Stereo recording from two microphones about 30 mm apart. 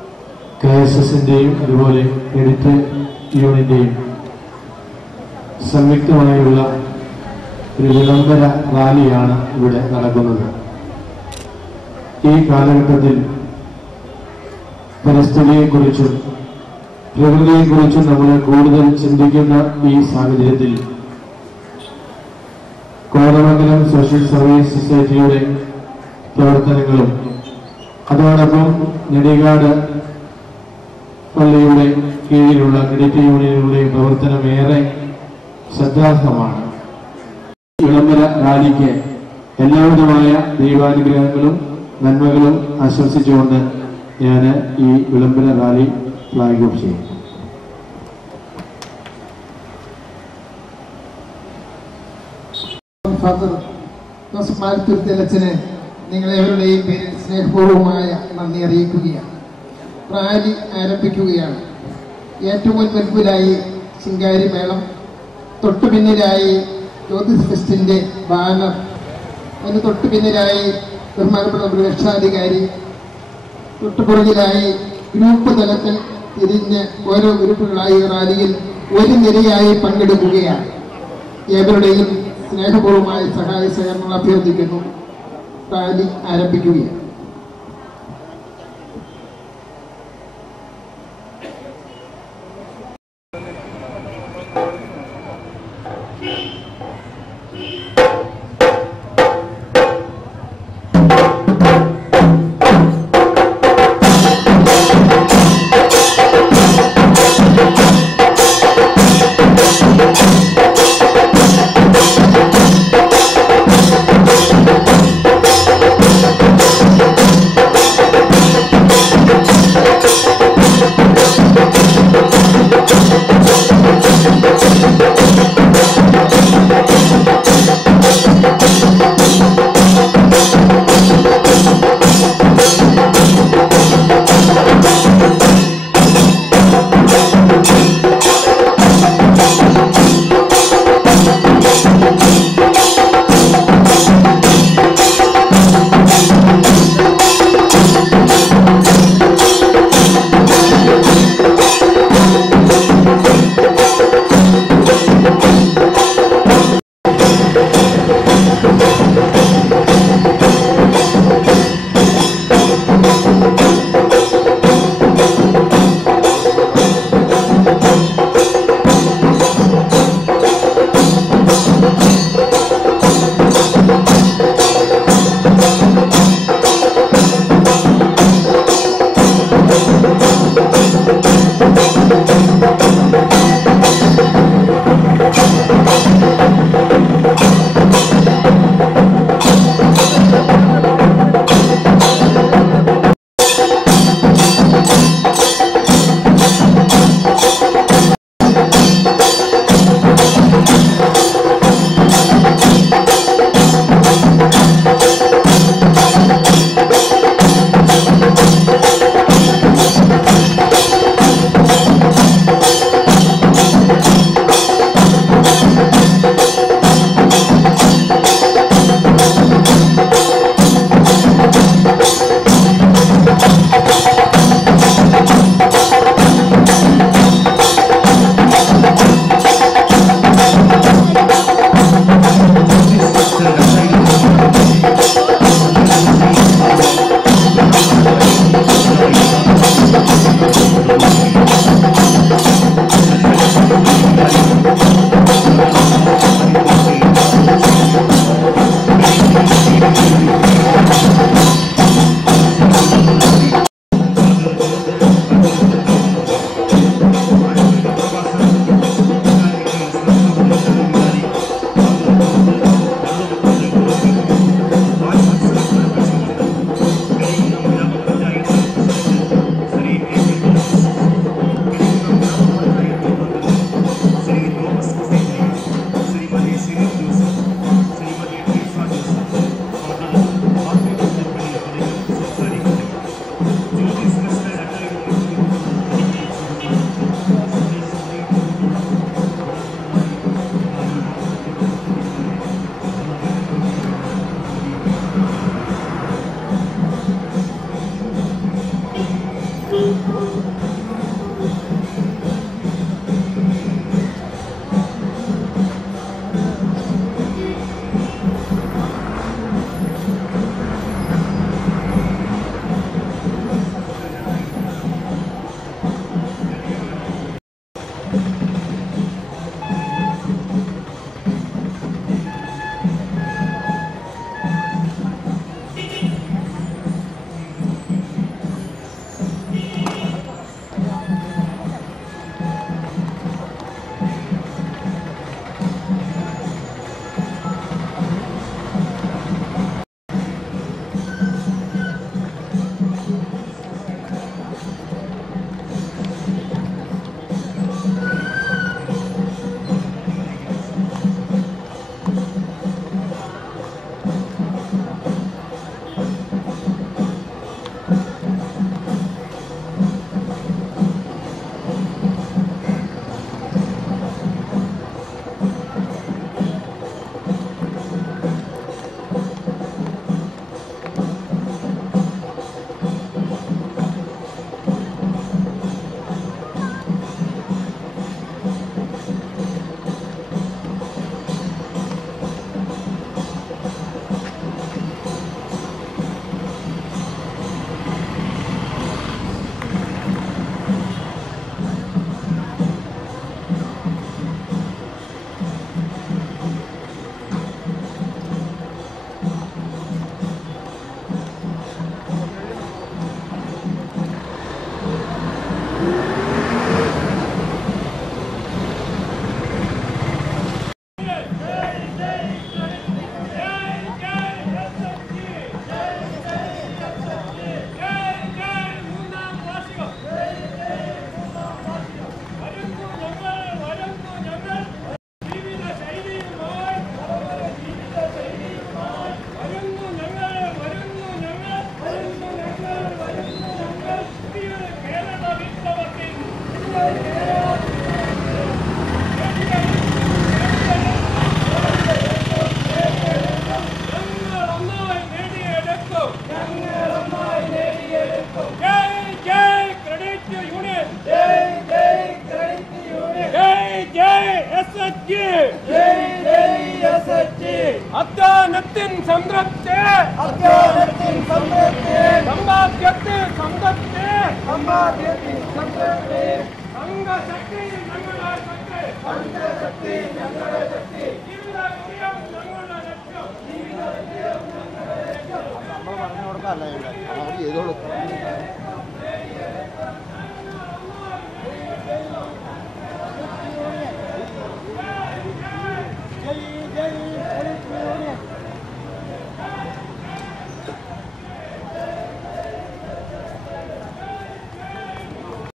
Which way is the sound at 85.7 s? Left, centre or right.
Centre.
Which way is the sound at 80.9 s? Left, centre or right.
Centre.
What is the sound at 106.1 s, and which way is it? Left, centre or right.
Music, centre.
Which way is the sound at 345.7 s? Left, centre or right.
Centre.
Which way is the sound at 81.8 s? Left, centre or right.
Centre.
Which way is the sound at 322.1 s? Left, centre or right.
Centre.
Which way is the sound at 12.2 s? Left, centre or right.
Centre.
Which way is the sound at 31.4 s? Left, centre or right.
Centre.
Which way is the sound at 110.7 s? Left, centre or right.
Centre.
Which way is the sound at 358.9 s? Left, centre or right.
Centre.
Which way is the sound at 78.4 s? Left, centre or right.
Centre.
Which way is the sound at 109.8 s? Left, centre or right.
Centre.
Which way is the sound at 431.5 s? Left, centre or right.
Centre.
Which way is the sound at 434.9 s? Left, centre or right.
Centre.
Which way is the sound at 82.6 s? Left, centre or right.
Centre.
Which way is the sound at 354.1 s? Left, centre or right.
Centre.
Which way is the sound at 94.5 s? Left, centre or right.
Centre.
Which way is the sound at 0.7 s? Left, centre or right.
Centre.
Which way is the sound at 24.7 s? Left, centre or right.
Centre.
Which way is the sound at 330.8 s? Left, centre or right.
Centre.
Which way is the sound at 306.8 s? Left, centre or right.
Centre.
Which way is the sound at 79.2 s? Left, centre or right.
Centre.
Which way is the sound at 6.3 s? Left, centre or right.
Centre.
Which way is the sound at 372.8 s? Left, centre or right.
Centre.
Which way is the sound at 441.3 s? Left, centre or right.
Centre.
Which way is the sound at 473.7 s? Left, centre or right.
Centre.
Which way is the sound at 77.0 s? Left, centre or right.
Centre.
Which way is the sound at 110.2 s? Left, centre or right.
Centre.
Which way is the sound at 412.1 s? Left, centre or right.
Centre.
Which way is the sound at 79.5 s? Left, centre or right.
Centre.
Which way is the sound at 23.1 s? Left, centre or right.
Centre.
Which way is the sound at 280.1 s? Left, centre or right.
Centre.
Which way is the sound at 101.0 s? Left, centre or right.
Centre.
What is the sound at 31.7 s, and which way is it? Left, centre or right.
A man's voice, left.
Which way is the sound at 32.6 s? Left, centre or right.
Centre.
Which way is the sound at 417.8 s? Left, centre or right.
Centre.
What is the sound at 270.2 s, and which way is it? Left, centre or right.
Music, centre.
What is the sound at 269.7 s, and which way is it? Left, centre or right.
Music, left.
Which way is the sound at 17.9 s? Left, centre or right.
Centre.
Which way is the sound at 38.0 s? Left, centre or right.
Centre.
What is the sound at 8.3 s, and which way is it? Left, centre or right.
A man's voice, centre.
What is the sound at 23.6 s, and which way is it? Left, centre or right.
Mantra, centre.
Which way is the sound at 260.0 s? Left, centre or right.
Centre.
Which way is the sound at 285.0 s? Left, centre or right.
Centre.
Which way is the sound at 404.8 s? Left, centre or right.
Centre.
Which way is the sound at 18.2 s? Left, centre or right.
Centre.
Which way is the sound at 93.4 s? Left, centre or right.
Centre.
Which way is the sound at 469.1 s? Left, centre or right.
Centre.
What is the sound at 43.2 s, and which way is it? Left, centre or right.
A man's voice, centre.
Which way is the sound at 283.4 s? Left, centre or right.
Centre.